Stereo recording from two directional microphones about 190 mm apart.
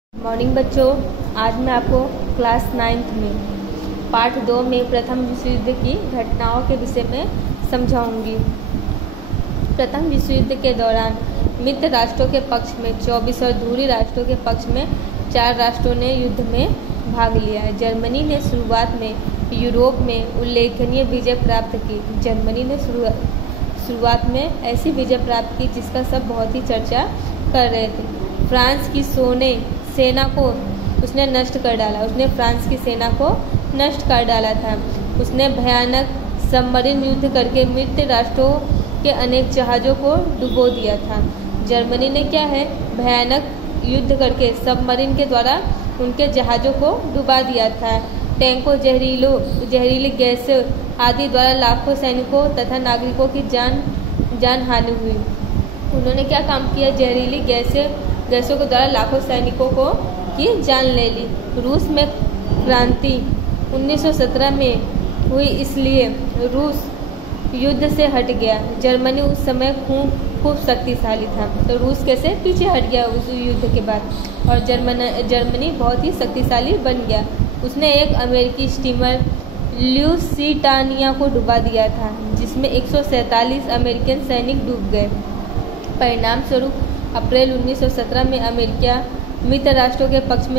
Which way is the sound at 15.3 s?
15° right (ahead or behind).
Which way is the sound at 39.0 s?
15° right (ahead or behind).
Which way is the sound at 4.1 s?
15° right (ahead or behind).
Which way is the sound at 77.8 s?
15° right (ahead or behind).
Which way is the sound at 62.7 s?
15° right (ahead or behind).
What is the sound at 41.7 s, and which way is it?
A woman's voice, 20° right (ahead or behind).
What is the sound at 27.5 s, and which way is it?
A woman's voice, 20° right (ahead or behind).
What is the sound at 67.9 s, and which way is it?
A woman's voice, 15° right (ahead or behind).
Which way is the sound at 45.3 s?
20° right (ahead or behind).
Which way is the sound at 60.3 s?
15° right (ahead or behind).